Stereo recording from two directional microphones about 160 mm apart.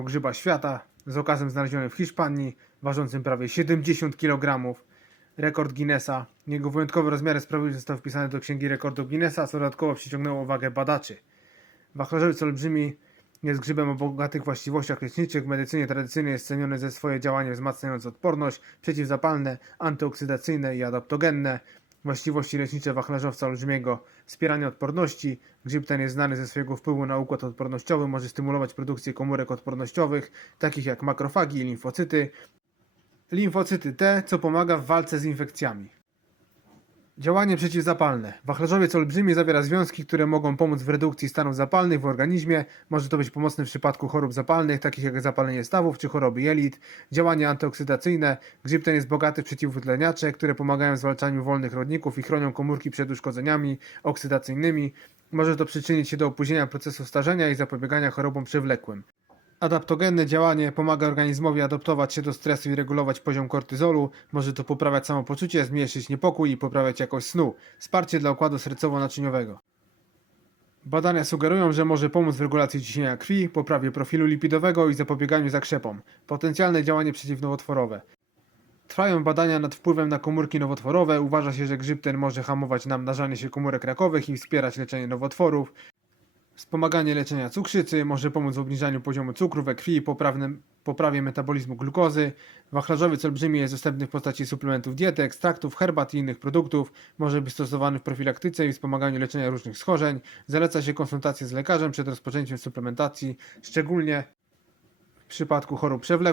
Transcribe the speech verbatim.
grzyba świata z okazem znalezionym w Hiszpanii, ważącym prawie siedemdziesiąt kilogramów. Rekord Guinnessa. Jego wyjątkowe rozmiary sprawiły, że został wpisany do Księgi Rekordów Guinnessa, co dodatkowo przyciągnęło uwagę badaczy. Wachlarzowiec olbrzymi jest grzybem o bogatych właściwościach leczniczych. W medycynie tradycyjnie jest ceniony za swoje działanie wzmacniające odporność, przeciwzapalne, antyoksydacyjne i adaptogenne. Właściwości lecznicze wachlarzowca olbrzymiego: wspieranie odporności. Grzyb ten jest znany ze swojego wpływu na układ odpornościowy, może stymulować produkcję komórek odpornościowych, takich jak makrofagi i limfocyty. Limfocyty T, co pomaga w walce z infekcjami. Działanie przeciwzapalne. Wachlarzowiec olbrzymi zawiera związki, które mogą pomóc w redukcji stanów zapalnych w organizmie. Może to być pomocne w przypadku chorób zapalnych, takich jak zapalenie stawów czy choroby jelit. Działanie antyoksydacyjne. Grzyb ten jest bogaty w przeciwutleniacze, które pomagają w zwalczaniu wolnych rodników i chronią komórki przed uszkodzeniami oksydacyjnymi. Może to przyczynić się do opóźnienia procesu starzenia i zapobiegania chorobom przewlekłym. Adaptogenne działanie. Pomaga organizmowi adaptować się do stresu i regulować poziom kortyzolu. Może to poprawiać samopoczucie, zmniejszyć niepokój i poprawiać jakość snu. Wsparcie dla układu sercowo-naczyniowego. Badania sugerują, że może pomóc w regulacji ciśnienia krwi, poprawie profilu lipidowego i zapobieganiu zakrzepom. Potencjalne działanie przeciwnowotworowe. Trwają badania nad wpływem na komórki nowotworowe. Uważa się, że grzyb ten może hamować namnażanie się komórek rakowych i wspierać leczenie nowotworów. Wspomaganie leczenia cukrzycy. Może pomóc w obniżaniu poziomu cukru we krwi i poprawnym, poprawie metabolizmu glukozy. Wachlarzowiec olbrzymi jest dostępny w postaci suplementów diety, ekstraktów, herbat i innych produktów. Może być stosowany w profilaktyce i wspomaganiu leczenia różnych schorzeń. Zaleca się konsultację z lekarzem przed rozpoczęciem suplementacji, szczególnie w przypadku chorób przewlekłych.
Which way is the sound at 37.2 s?
25° right (ahead or behind).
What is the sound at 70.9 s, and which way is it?
Speech, 30° right (ahead or behind).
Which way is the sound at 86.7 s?
25° right (ahead or behind).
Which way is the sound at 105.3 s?
25° right (ahead or behind).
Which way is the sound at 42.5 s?
20° right (ahead or behind).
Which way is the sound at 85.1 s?
20° right (ahead or behind).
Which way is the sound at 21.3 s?
20° right (ahead or behind).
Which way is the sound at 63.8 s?
25° right (ahead or behind).